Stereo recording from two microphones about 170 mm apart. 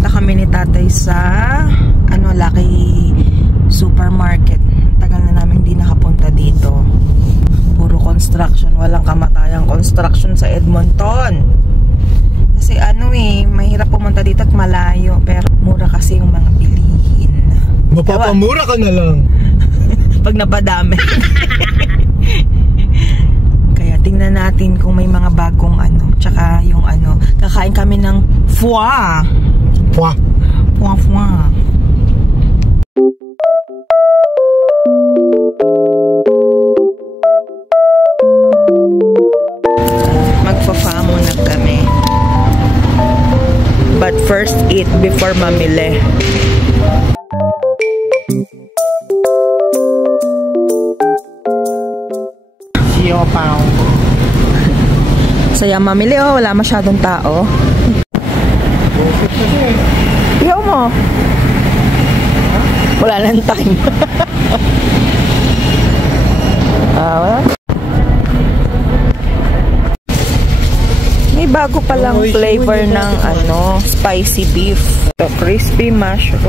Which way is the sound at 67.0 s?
20° right (ahead or behind).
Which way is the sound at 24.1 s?
5° right (ahead or behind).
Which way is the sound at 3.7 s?
5° right (ahead or behind).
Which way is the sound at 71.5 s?
5° right (ahead or behind).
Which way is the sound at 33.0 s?
Centre (ahead or behind).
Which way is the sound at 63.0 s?
10° right (ahead or behind).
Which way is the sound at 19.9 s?
15° left (ahead or behind).